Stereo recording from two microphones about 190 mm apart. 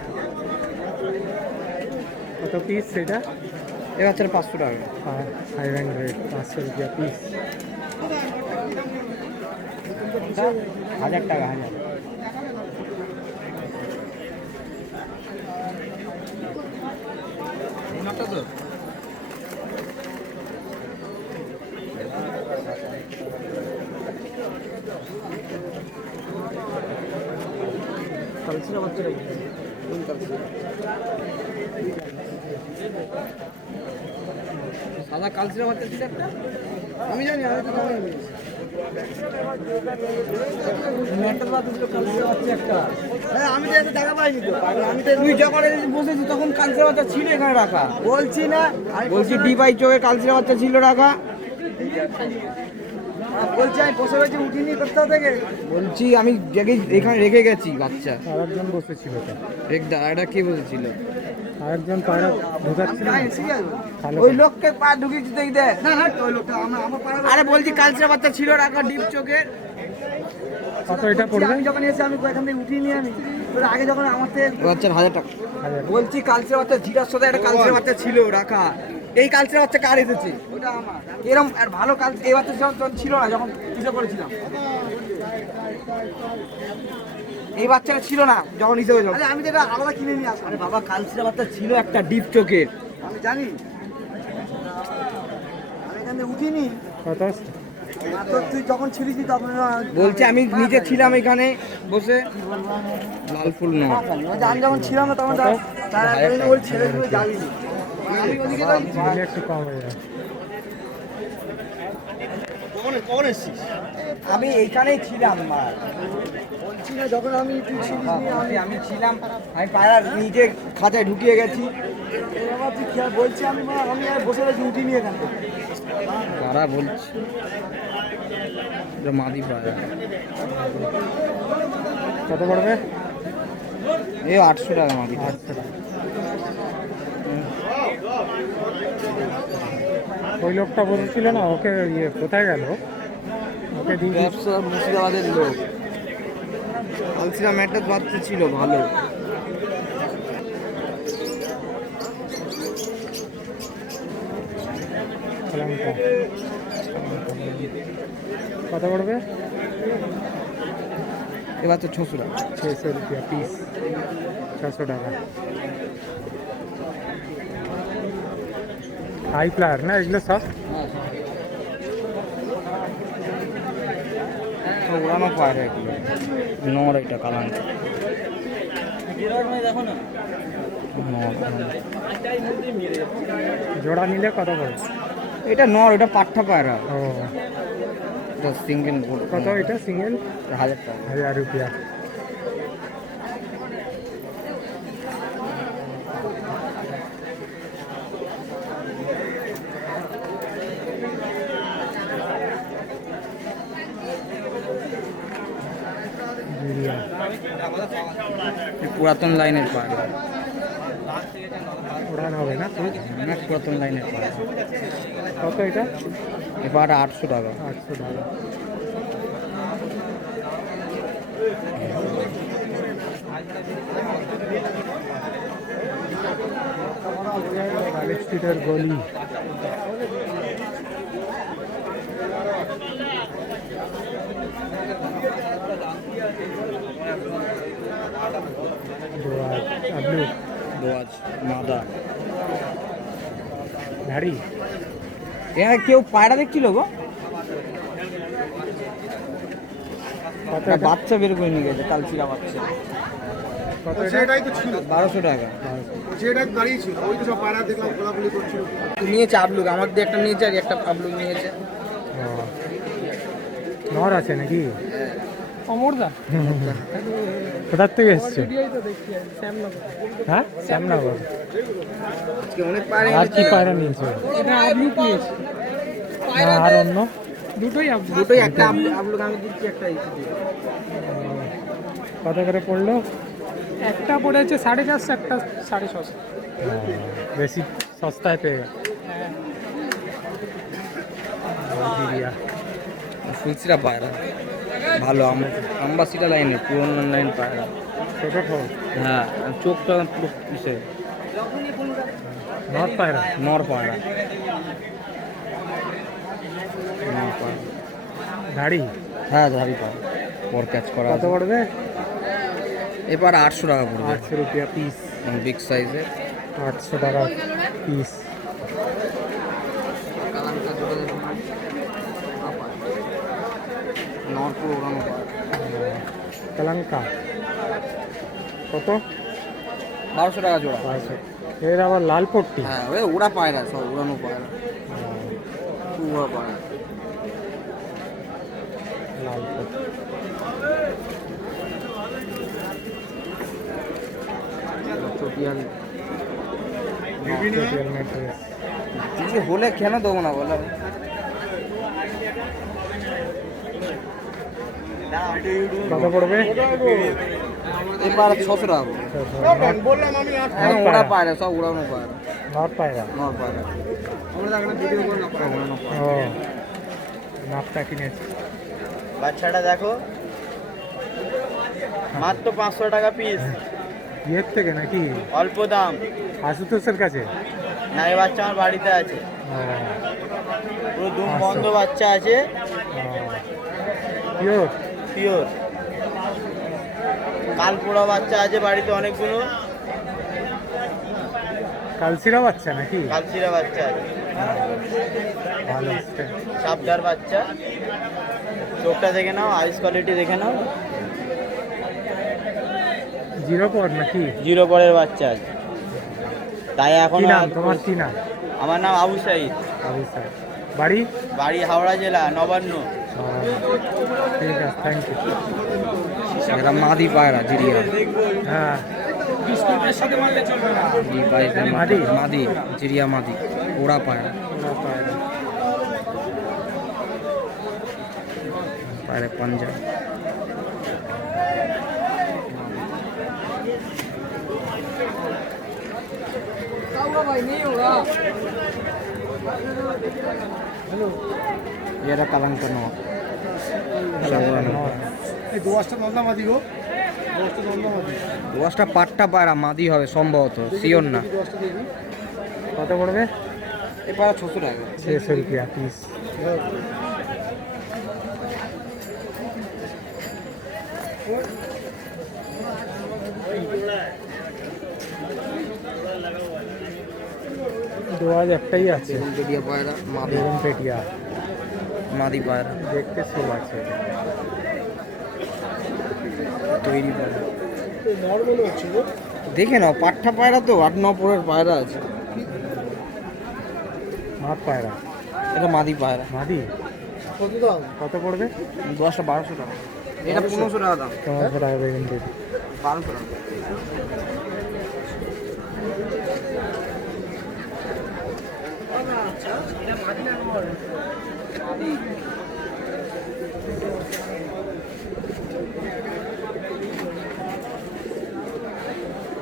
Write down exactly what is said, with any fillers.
কত পিস সেটা? এ বাচ্চার পাঁচশো টাকা। ফাইভ হান্ড্রেড, পাঁচশো রুপিয়া পিস। হাজার টাকা, হাজার। কালচিরা বাচ্চারা সাদা কালচিরা বাচ্চা ছিল একটা, আমি জানি আমি তো জানি আমি তো এসে দেখা পাইনি তো। আমি তো তুই যখন বসেছি তখন কালচিরা বাচ্চা ছিল এখানে রাখা। বলছি না, বলছি ডিবাই চোখে কালচিরা বাচ্চা ছিল রাখা। বলছি আমি বসে রয়েছি, উঠিনি কোথাও থেকে। বলছি আমি এখানে রেখে গেছি বাচ্চা। আরেকজন বসেছিল, এটা কে বসেছিল? আরেকজন পাড়া ঢুকাচ্ছিল, ওই লোককে পা ঢুকিয়েছি দেখ দেখ। আরে বলছি কালচিরা বাচ্চা ছিল রাখা ডিপ চোখের। কত এটা পড়বে? আমি যখন এসে আমি এখান থেকে উঠিনি, আমি আগে যখন আমার থেকে বাচ্চার হাজার টাকা। বলছি কালচিরা বাচ্চা জিরার সাথে একটা কালচিরা বাচ্চা ছিল রাখা। এই কালচিরা বাচ্চা কার এসেছে? ওটা আমার। এরকম আর ভালো কাল এই বাচ্চা যখন ছিল না, যখন ইসে করেছিলাম এই বাচ্চাটা ছিল না যখন ইসে হয়েছিল। আরে আমি তো এটা আলাদা কিনে নিয়ে আসলাম। আরে বাবা কালচিরা বাচ্চা ছিল একটা ডিপ চোখের, আমি জানি। আমি এখান থেকে উঠিনি। তুই যখন ছিলিস তখন বলছি আমি নিজে ছিলাম এখানে বসে। লাল ফুল নয়, আমি যখন ছিলাম না তখন তার ওই ছেলেগুলো জানিনি। আমি এইখানেই ছিলাম, বলছি না যখন আমি আমি ছিলাম, আমি পায়রা নিজে খাঁচায় ঢুকিয়ে গেছি। বলছি আমি আমি বসে গেছি, উঠিনি এখানে। তারা বলছি মাদি পায়রা কত পড়বে? এই আটশো টাকা মাদি। আটশো টাকা। ওই লোকটা বলছিল না, ওকে ইয়ে কোথায় গেল? ওকে ব্যবসা মুর্শিদাবাদের লোক। কালচিরা ম্যাটার বাচ্চা ছিল ভালো। কত পড়বে? এবার তো ছশো টাকা। ছশো রুপিয়া পিস, ছশো টাকা। হাই ফ্লায়ার না এগুলো সব? উড়ানো পায়রা এগুলো। নর এটা কালাঙ্ক জোড়া নিলে কত পড়বে? এটা নর, এটা পাঠা পায়রা। ও সিঙ্গেল কত? এটা সিঙ্গেল হাজার টাকা। হাজার রুপিয়া। পুরাতন লাইনের পায়রা, ওড়ান হবে না? পুরাতন লাইনের পায়রা। কত এটা? এবার আটশো টাকা। আটশো টাকা। স্ট্রিটের গলি। দোয়াজ দোয়াজ মাদা ধাড়ি। এখানে কেউ পায়রা দেখছিল গো? বাচ্চা বের করে নিয়ে গেছে, কালচিরা বাচ্চা। বারোশো টাকা। নিয়েছে আবলুক, আমার দিয়ে একটা নিয়েছে আর একটা আবলুক নিয়েছে। নর আছে নাকি? অমরদা কোথার থেকে এসছো? হ্যাঁ শ্যামনগর। আর কি পায়রা নিয়েছো? আর অন্য দুটোই দুটোই একটা আপলোক আমি দিচ্ছি একটা। কত করে পড়লো? একটা পড়েছে সাড়ে চারশো, একটা সাড়ে ছশো। বেশি সস্তায় পেয়ে গেল। ফুলসিরা পায়রা ভালো, আম্বাসিটা লাইনে পুরোনো লাইন পায়রা। হ্যাঁ চোখটা পুরো কিসে নর পায়রা, নর পায়রা ধাড়ি। হ্যাঁ ধাড়ি পায়রা পর ক্যাচ করা। কত পড়বে? এবার আটশো টাকা পড়বে। আটশো রুপিয়া পিস, বিগ সাইজের আটশো টাকা পিস। কালাঙ্কা কত? বারোশো টাকা জোড়া। বারোশো। এর আবার লাল পট্টি। হ্যাঁ ওই ওরা পায়রা সব উড়ানো পায়রা, পুরো পায়রা লাল পট্টি। কিছু হলে কেন দেবো না বলো? কত পড়বে? এবার ছশো টাকা। বললাম আমি ওরা পায়রা সব উড়ানো পায়রা, নর পায়রা। নর পায়রা ও নাপটা কিনেছি। বাচ্চাটা দেখো মাত্র পাঁচশো টাকা পিস। ইয়ের থেকে নাকি? অল্প দাম। আশুতোষের কাছে না, এই বাচ্চা আমার বাড়িতে আছে। পুরো দুম বন্ধ বাচ্চা আছে, পিওর পিওর কালপোড়া বাচ্চা আছে বাড়িতে অনেকগুলো। কালসিরা বাচ্চা নাকি? কালসিরা বাচ্চা আছে ভালো, সাবদার বাচ্চা। চোখটা দেখে নাও, আইস কোয়ালিটি দেখে নাও। জিরো পর নাকি? জিরো পরের বাচ্চা আছে। তাই এখন তোমার কি নাম? আমার নাম আবু সাইদ। আবু সাইদ। বাড়ি? বাড়ি হাওড়া জেলা, নবান্ন। ঠিক আছে, থ্যাংক ইউ। এটা মাদি পায়রা জিরিয়া। হ্যাঁ বিস্কুটের সাথে মারলে চলবে না। জি পায়রা মাদি, মাদি জিরিয়া মাদি ওড়া পায়রা। ওড়া পায়রা পায়রা পাঞ্জাব। এরা কালাঙ্কা নয়। দোয়াশটা পাট্টা পায়রা মাদি হবে সম্ভবত, শিওর না। কত পড়বে? এবার ছশো টাকা। ছশো রুপিয়া পিস। দোয়াজ একটাই আছে, পেটিয়া পায়রা মাদি। পেটিয়া মাদি পায়রা দেখতে সব আছে, তৈরি পায়রা দেখে নাও। পাট্টা পায়রা তো আট নপরের পায়রা আছে। মাদ পায়রা, এটা মাদি পায়রা। মাদি কত দাম? কত পড়বে? দশটা বারোশো টাকা। এটা পনেরোশো টাকা দাম। পনেরোশো টাকা বেগুন পেটি বারোশো টাকা।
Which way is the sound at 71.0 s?
20° left (ahead or behind).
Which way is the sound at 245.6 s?
55° left (ahead or behind).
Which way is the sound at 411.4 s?
Centre (ahead or behind).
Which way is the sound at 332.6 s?
10° left (ahead or behind).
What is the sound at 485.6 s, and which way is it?
Speech, 35° left (ahead or behind).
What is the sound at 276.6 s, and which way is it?
Speech, 25° left (ahead or behind).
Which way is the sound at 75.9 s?
30° left (ahead or behind).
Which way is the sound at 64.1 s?
40° left (ahead or behind).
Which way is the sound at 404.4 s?
30° right (ahead or behind).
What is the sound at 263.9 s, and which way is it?
Speech, 15° left (ahead or behind).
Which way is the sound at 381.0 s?
15° left (ahead or behind).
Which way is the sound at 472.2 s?
60° left (ahead or behind).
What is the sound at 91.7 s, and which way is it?
Speech, 45° left (ahead or behind).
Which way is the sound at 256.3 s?
Centre (ahead or behind).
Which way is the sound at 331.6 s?
20° left (ahead or behind).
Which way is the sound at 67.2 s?
35° left (ahead or behind).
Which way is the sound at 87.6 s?
50° left (ahead or behind).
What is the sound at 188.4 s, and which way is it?
Speech, 45° left (ahead or behind).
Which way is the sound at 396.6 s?
5° left (ahead or behind).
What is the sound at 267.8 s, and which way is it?
Speech, 25° left (ahead or behind).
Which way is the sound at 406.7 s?
35° right (ahead or behind).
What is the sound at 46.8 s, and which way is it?
A man's voice, 30° left (ahead or behind).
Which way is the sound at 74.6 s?
45° left (ahead or behind).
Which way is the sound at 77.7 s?
45° left (ahead or behind).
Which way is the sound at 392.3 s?
15° left (ahead or behind).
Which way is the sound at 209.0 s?
60° left (ahead or behind).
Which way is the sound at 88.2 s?
35° left (ahead or behind).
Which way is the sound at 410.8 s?
15° left (ahead or behind).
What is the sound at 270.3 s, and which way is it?
Speech, 30° left (ahead or behind).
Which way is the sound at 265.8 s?
30° left (ahead or behind).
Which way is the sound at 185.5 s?
55° left (ahead or behind).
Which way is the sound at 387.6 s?
10° left (ahead or behind).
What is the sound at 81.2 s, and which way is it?
Speech, 35° left (ahead or behind).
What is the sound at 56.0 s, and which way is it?
Speech, 50° left (ahead or behind).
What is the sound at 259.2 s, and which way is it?
A man's voice, 5° left (ahead or behind).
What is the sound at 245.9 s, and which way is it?
Speech, 40° left (ahead or behind).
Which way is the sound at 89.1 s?
20° left (ahead or behind).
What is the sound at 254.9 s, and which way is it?
Speech, 55° left (ahead or behind).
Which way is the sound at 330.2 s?
10° left (ahead or behind).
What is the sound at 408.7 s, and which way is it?
Speech, 5° right (ahead or behind).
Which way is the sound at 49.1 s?
35° left (ahead or behind).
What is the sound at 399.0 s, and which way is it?
Speech, 5° right (ahead or behind).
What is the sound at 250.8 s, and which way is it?
Speech, 40° left (ahead or behind).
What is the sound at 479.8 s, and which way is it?
Speech, 40° left (ahead or behind).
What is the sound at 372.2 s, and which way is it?
Speech, 10° left (ahead or behind).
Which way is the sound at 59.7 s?
55° left (ahead or behind).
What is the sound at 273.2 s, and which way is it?
Speech, 30° left (ahead or behind).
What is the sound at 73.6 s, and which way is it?
Speech, 35° left (ahead or behind).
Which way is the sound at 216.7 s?
55° left (ahead or behind).